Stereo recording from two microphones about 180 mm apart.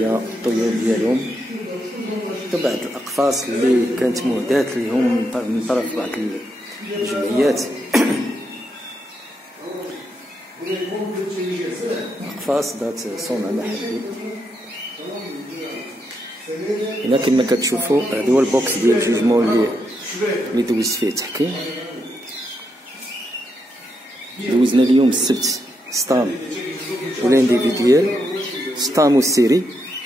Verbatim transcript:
الطيور ديالهم. بعض الاقفاص اللي كانت مهدات لهم من طرف بعض الجمعيات، اقفاص ذات صنع محلي. هنا كما كتشوفوا هذا هو البوكس ديال الجوجمون اللي اللي دوزت فيه التحكيم. دوزنا اليوم السبت ستام ولا انديفيديوال، ستام والسيري.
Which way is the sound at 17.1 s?
30° right (ahead or behind).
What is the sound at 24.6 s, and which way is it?
Speech, 30° right (ahead or behind).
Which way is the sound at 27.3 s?
15° right (ahead or behind).